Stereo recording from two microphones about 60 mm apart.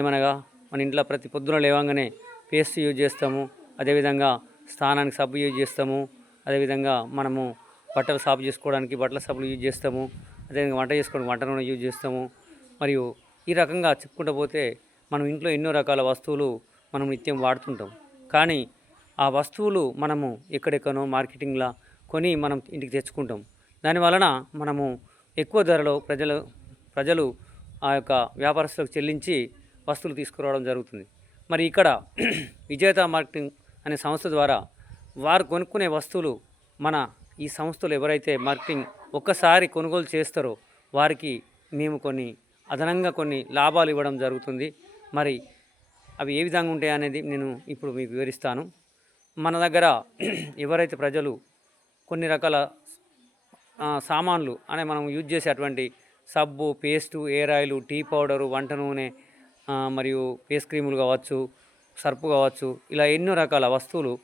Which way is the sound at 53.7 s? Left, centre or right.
Right.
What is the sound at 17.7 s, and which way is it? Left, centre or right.
A man's voice, right.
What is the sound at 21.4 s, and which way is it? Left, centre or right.
A man's voice, right.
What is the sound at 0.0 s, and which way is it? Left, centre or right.
A man's voice, right.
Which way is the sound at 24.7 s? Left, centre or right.
Right.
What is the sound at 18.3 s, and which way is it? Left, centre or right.
A man's voice, right.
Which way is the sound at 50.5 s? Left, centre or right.
Right.